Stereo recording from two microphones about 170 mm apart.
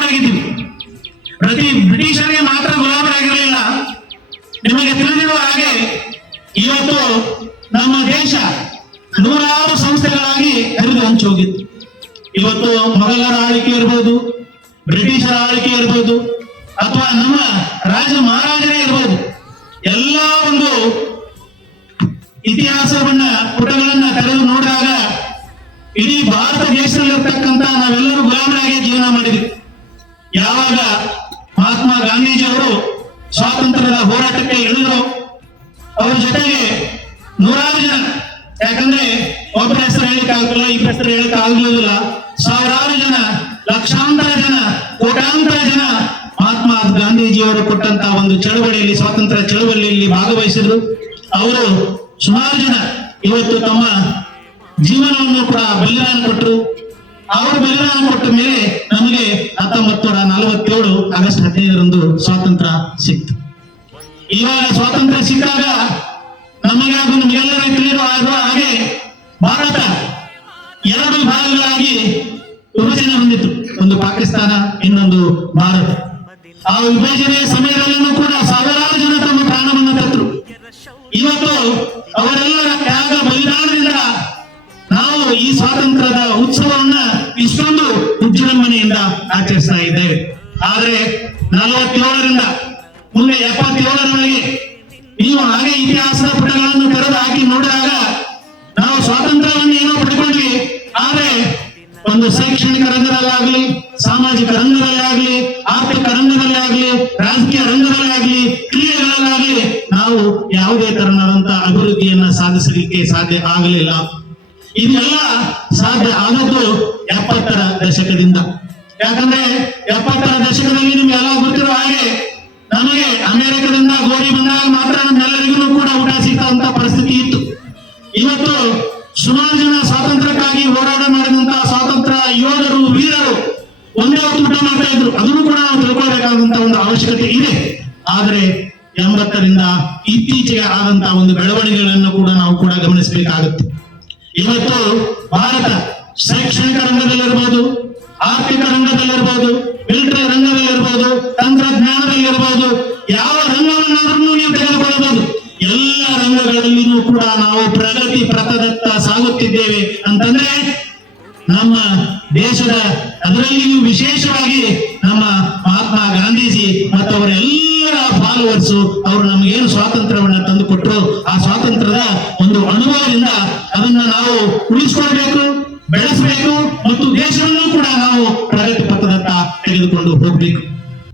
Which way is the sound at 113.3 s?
30° left (ahead or behind).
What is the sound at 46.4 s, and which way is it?
A man's voice, 30° left (ahead or behind).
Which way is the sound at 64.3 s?
30° left (ahead or behind).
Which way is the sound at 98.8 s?
25° left (ahead or behind).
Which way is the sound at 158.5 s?
25° left (ahead or behind).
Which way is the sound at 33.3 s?
30° left (ahead or behind).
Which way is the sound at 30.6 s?
30° left (ahead or behind).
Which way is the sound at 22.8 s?
30° left (ahead or behind).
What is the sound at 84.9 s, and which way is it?
A man's voice, 30° left (ahead or behind).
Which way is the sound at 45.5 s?
30° left (ahead or behind).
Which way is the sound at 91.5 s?
30° left (ahead or behind).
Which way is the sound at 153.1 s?
30° left (ahead or behind).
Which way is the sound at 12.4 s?
30° left (ahead or behind).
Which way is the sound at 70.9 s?
30° left (ahead or behind).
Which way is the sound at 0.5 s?
70° left (ahead or behind).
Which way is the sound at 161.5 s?
30° left (ahead or behind).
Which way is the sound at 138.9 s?
30° left (ahead or behind).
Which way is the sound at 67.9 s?
30° left (ahead or behind).